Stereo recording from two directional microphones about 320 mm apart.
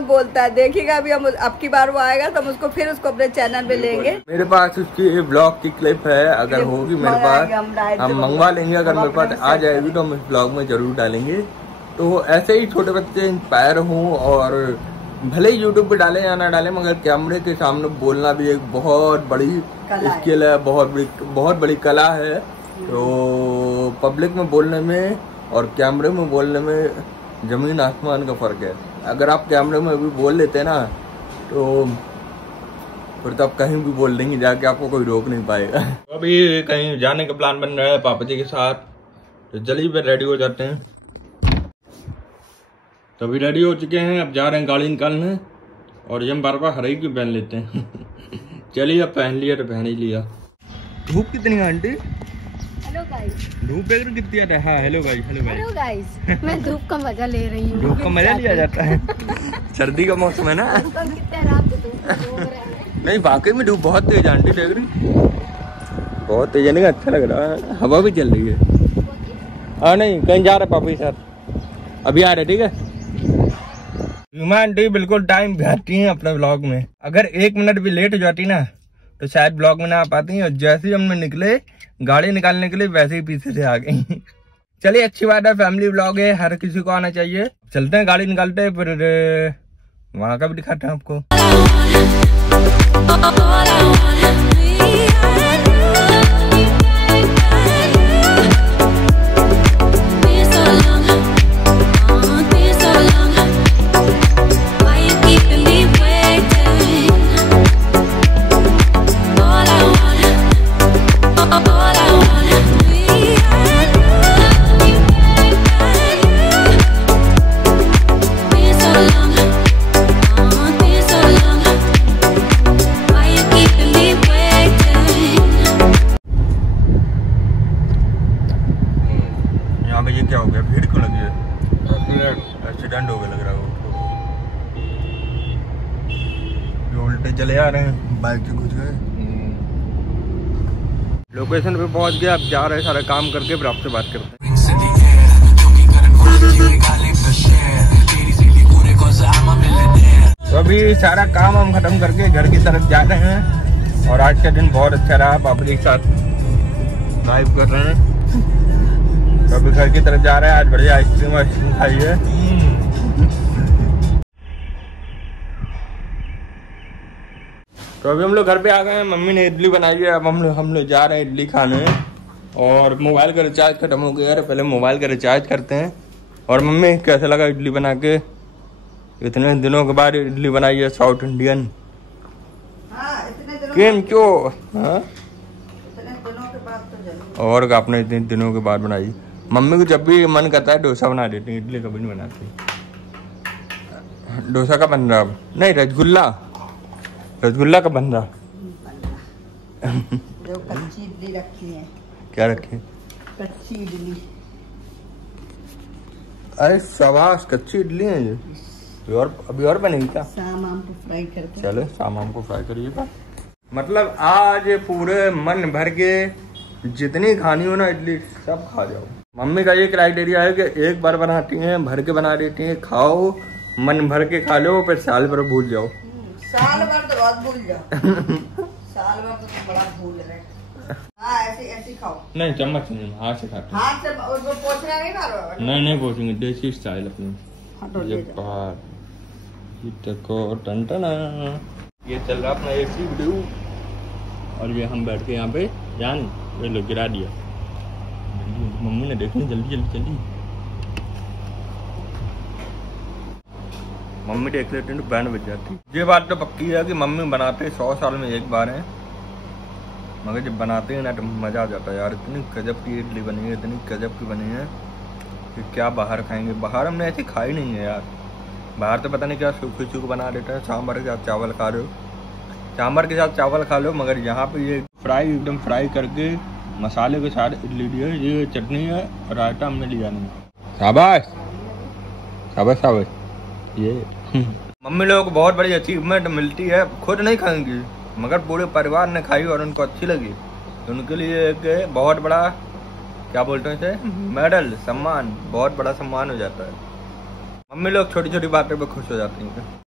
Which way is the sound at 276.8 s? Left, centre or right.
Centre.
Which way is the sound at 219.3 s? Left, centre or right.
Centre.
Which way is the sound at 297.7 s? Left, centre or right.
Centre.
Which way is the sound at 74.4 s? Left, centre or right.
Centre.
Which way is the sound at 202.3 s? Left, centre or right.
Centre.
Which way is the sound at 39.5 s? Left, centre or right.
Centre.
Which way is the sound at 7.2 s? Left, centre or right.
Centre.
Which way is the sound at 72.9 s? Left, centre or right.
Right.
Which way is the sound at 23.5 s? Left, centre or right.
Centre.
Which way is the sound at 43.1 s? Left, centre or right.
Centre.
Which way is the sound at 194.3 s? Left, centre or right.
Centre.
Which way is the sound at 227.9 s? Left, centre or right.
Centre.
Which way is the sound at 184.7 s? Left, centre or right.
Centre.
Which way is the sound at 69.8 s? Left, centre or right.
Centre.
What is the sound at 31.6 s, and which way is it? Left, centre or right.
A man's voice, centre.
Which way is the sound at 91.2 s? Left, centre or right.
Centre.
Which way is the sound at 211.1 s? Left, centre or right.
Right.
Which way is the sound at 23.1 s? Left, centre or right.
Centre.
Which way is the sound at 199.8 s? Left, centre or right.
Centre.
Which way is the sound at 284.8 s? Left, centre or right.
Centre.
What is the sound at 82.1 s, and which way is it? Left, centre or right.
A man's voice, centre.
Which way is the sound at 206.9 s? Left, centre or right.
Left.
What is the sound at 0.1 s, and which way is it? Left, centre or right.
Speech, centre.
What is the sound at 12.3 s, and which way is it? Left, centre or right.
A man's voice, centre.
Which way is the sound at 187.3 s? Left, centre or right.
Centre.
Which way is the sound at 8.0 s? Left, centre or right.
Centre.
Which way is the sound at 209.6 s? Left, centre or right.
Centre.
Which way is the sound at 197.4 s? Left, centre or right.
Centre.